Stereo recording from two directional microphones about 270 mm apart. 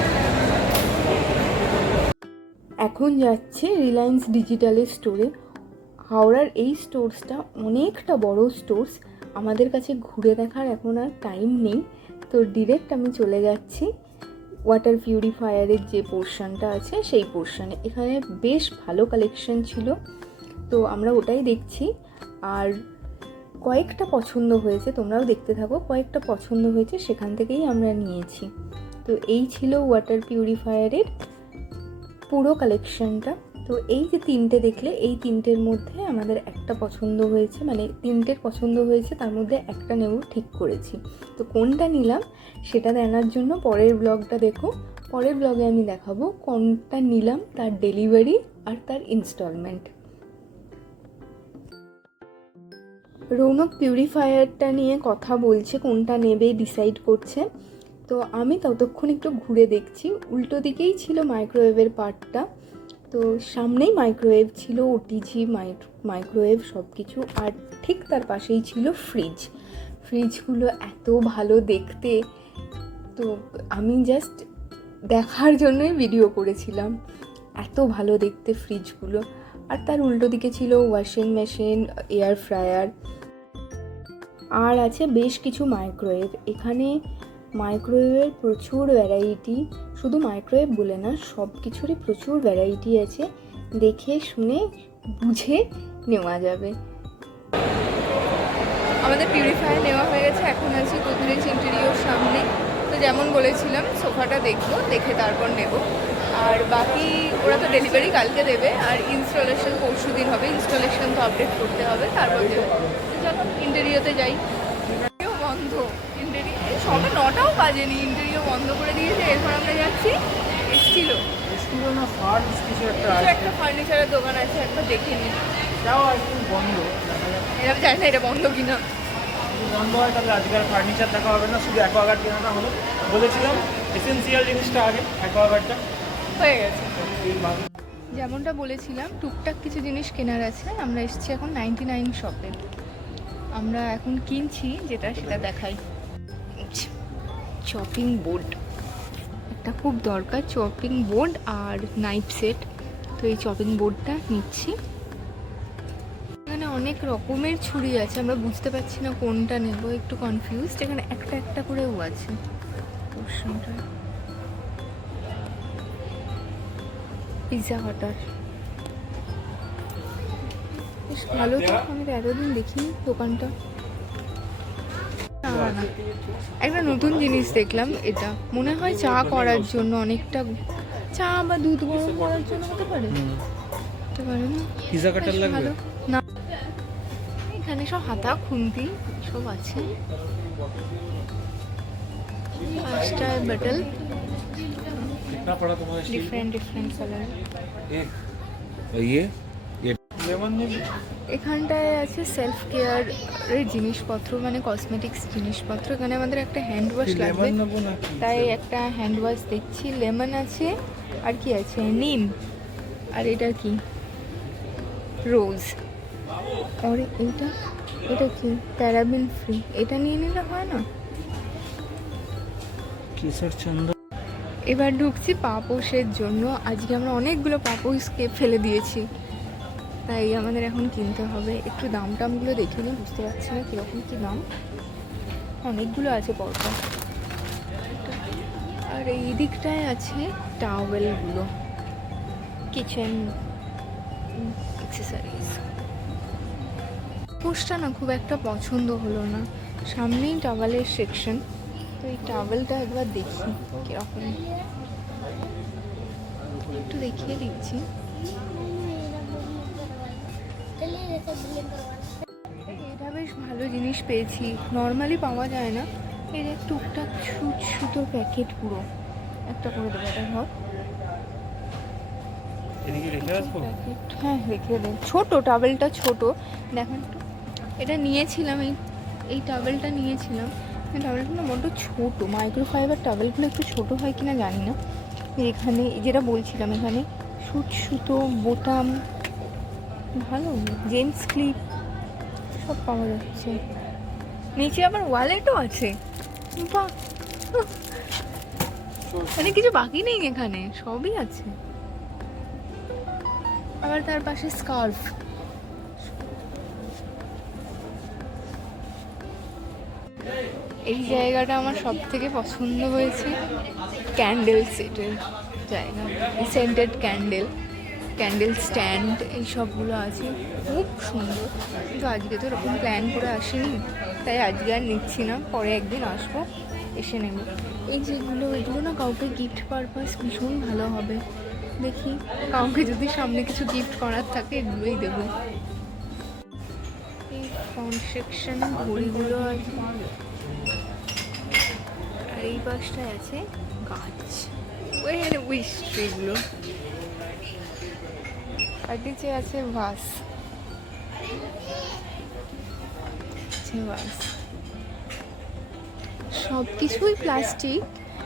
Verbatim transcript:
এখন যাচ্ছে রিলায়েন্স ডিজিটালের স্টোরে। হাওড়ার এই স্টোরসটা অনেকটা বড় স্টোরস, আমাদের কাছে ঘুরে দেখার এখন আর টাইম নেই, তো ডিরেক্ট আমি চলে যাচ্ছি ওয়াটার পিউরিফায়ারের যে পোর্শনটা আছে সেই পোর্শনে। এখানে বেশ ভালো কালেকশন ছিল, তো আমরা ওটাই দেখছি। আর কয়েকটা পছন্দ হয়েছে, তোমরাও দেখতে থাকো, কয়েকটা পছন্দ হয়েছে সেখান থেকেই আমরা নিয়েছি। তো এই ছিল ওয়াটার পিউরিফায়ারের পুরো কালেকশনটা। তো এই যে তিনটে দেখলে, এই তিনটের মধ্যে আমাদের একটা পছন্দ হয়েছে, মানে তিনটের পছন্দ হয়েছে, তার মধ্যে একটা নেব ঠিক করেছি। তো কোনটা নিলাম সেটা জানার জন্য পরের ব্লগটা দেখো। পরের ব্লগে আমি দেখাবো কোনটা নিলাম, তার ডেলিভারি আর তার ইনস্টলমেন্ট। রৌনক পিউরিফায়ারটা নিয়ে কথা বলছে, কোনটা নেবে ডিসাইড করছে। তো আমি ততক্ষণ একটু ঘুরে দেখছি, উল্টো দিকেই ছিল মাইক্রোওয়েভের পার্টটা, তো সামনেই মাইক্রোওয়েভ ছিল, ওটিজি মাইক্রোওয়েভ সব কিছু, আর ঠিক তার পাশেই ছিল ফ্রিজ। ফ্রিজগুলো এত ভালো দেখতে, তো আমি জাস্ট দেখার জন্যই ভিডিও করেছিলাম, এত ভালো দেখতে ফ্রিজগুলো। আর তার উল্টো দিকে ছিল ওয়াশিং মেশিন, এয়ার ফ্রায়ার, আর আছে বেশ কিছু মাইক্রোওয়েভ। এখানে মাইক্রোওয়েভের প্রচুর ভ্যারাইটি, শুধু মাইক্রোওয়েভ বলে না, সব কিছুরই প্রচুর ভ্যারাইটি আছে, দেখে শুনে বুঝে নেওয়া যাবে। আমাদের পিউরিফায়ার নেওয়া হয়ে গেছে, এখন আছি গোদরেজ ইন্টেরিয়র সামনে। তো যেমন বলেছিলাম সোফাটা দেখবো, দেখে তারপর নেব। আর বাকি ওরা তো ডেলিভারি কালকে দেবে, আর ইনস্টলেশন পরশু দিন হবে। ইনস্টলেশন তো আপডেট করতে হবে, তারপর দেবে। যখন ইন্টেরিয়তে যাই, বন্ধ ইন্টেরিয়র, সবে নটাও বাজেনি, ইন্টেরিয়র বন্ধ করে দিয়েছে। এরপর আমরা যাচ্ছি এসছিল একটা ফার্নিচারের দোকান আছে, একটা দেখে নিই। বন্ধ এরকম জানি না এটা বন্ধ কিনা, বন্ধ হয় তাহলে আজকে আর ফার্নিচার দেখা হবে না, শুধু অ্যাকোয়াগার্ড কেনাটা হলো। বলেছিলাম এসেন্সিয়াল জিনিসটা আগে, অ্যাকোয়াগার্ডটা হয়ে গেছে। যেমনটা বলেছিলাম টুকটাক কিছু জিনিস কেনার আছে। আমরা এসেছি এখন নাইনটি নাইন শপে, আমরা এখন কিনছি যেটা সেটা দেখাই। চপিং বোর্ড, একটা খুব দরকার চপিং বোর্ড আর নাইফ সেট, তো এই চপিং বোর্ডটা নিচ্ছি। এখানে অনেক রকমের ছুরি আছে, আমরা বুঝতে পারছি না কোনটা নেব, একটু কনফিউজড। এখানে একটা একটা করেও আছে পোর্শনটা। পিৎজা হাটার বেশ ভালো, তো আমি এতদিন দেখিনি দোকানটা। না না একটা নতুন জিনিস দেখলাম, এটা মনে হয় চা করার জন্য, অনেকটা চা বা দুধ গরম করার জন্য হতে পারে, হতে পারে না? পিৎজা কাটার লাগবে না, এখানে সব হাতা খুন্তি সব আছে। পাঁচটা বটল ডিফারেন্ট ডিফারেন্ট কালার। ইয়ে এখানটায় আছে সেলফ কেয়ারের জিনিসপত্র, মানে কসমেটিক্স জিনিসপত্র। এখানে আমাদের একটা হ্যান্ড ওয়াশ লাগবে, তাই একটা হ্যান্ড ওয়াশ দেখছি। লেমন আছে, আর কি আছে, নিম, আর এটা কি, রোজ। আর এইটা এটা কি, প্যারাবিন ফ্রি। এটা নিয়ে নিলে হয় না? কিসের চন্দন। এবার ঢুকছি পাপোশের জন্য। আজকে আমরা অনেকগুলো পাপোশকে ফেলে দিয়েছি, তাই আমাদের এখন কিনতে হবে। একটু দাম টামগুলো দেখে নিই, বুঝতে পারছি না কীরকম কী দাম। অনেকগুলো আছে পরপর। আর এই দিকটায় আছে টাওয়েলগুলো, কিচেন অ্যাক্সেসরিজ। পাপোশটা না খুব একটা পছন্দ হলো না। সামনেই টাওয়েলের সেকশন, তো এই টাওয়েলটা একবার দেখি কীরকম, একটু দেখিয়ে দিচ্ছি। এটা বেশ ভালো জিনিস পেয়েছি, নর্মালি পাওয়া যায় না। এর টুকটাক ছুট সুতোর প্যাকেট, পুরো একটা করে দেবো। এটা ধর, হ্যাঁ রেখে দেন। ছোটো টাওয়েলটা ছোটো, দেখেন একটু। এটা নিয়েছিলাম, এই এই টাওয়েলটা নিয়েছিলাম। টাওয়েলগুলো বড্ড ছোটো, মাইক্রোফাইবার টাওয়েলগুলো একটু ছোটো হয় কিনা জানি না। এখানে যেটা বলছিলাম, এখানে সুট সুতো, বোতাম, ভালো জেন্টস ক্লিপ সব পাওয়া যাচ্ছে। নিচে আবার ওয়ালেটও আছে। বাহ, মানে কিছু বাকি নেই এখানে, সবই আছে। আবার তার পাশে স্কার্ফ। এই জায়গাটা আমার সব থেকে পছন্দ হয়েছে, ক্যান্ডেল সেটের জায়গা, সেন্টেড ক্যান্ডেল, ক্যান্ডেল স্ট্যান্ড, এই সবগুলো আছে, খুব সুন্দর। কিন্তু আজকে তো এরকম প্ল্যান করে আসিনি, তাই আজকে আর নিচ্ছি না, পরে একদিন আসবো, এসে নেব। এই যেগুলো, এগুলো না কাউকে গিফট পারপাস ভীষণ ভালো হবে। দেখি কাউকে যদি সামনে কিছু গিফট করার থাকে, এগুলোই দেবো। এই ফ্রন্ট সেকশনে ঘড়িগুলো আছে, আর এই পাশটায় আছে গাছ, ওই উইশ ট্রিগুলো। আর নিচে আছে ভাস, ভাস। সব কিছুই প্লাস্টিক,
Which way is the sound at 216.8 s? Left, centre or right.
Centre.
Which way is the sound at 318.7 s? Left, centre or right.
Centre.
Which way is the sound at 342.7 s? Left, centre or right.
Centre.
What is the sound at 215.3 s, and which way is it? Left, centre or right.
Speech, centre.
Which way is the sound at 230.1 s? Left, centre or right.
Centre.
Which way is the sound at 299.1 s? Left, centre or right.
Centre.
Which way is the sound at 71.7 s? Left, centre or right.
Centre.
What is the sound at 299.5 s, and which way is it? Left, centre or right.
A woman's voice, centre.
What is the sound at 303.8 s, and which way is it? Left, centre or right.
Speech, centre.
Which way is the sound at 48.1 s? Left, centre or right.
Centre.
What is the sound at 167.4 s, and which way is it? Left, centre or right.
Speech, centre.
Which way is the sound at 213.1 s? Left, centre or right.
Centre.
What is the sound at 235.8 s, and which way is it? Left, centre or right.
Speech, centre.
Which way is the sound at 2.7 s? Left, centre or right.
Centre.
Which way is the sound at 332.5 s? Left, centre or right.
Centre.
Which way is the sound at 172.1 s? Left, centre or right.
Centre.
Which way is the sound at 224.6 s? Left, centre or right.
Centre.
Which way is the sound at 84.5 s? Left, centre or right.
Centre.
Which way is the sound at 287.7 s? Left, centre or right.
Centre.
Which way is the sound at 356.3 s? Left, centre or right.
Centre.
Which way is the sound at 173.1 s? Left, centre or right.
Centre.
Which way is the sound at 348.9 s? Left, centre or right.
Centre.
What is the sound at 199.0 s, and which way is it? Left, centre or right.
Speech, right.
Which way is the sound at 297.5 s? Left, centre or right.
Centre.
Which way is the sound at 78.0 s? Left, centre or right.
Centre.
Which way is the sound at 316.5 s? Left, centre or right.
Centre.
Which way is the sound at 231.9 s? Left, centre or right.
Centre.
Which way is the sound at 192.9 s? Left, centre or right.
Centre.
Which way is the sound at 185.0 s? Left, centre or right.
Right.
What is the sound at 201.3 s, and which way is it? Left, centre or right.
Speech, centre.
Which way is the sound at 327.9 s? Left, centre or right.
Centre.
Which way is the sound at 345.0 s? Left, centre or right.
Centre.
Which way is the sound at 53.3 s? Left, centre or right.
Centre.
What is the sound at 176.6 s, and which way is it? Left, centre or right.
Speech, centre.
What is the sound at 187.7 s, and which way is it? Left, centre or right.
A woman's voice, centre.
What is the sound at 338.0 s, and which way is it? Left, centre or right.
A woman's voice, centre.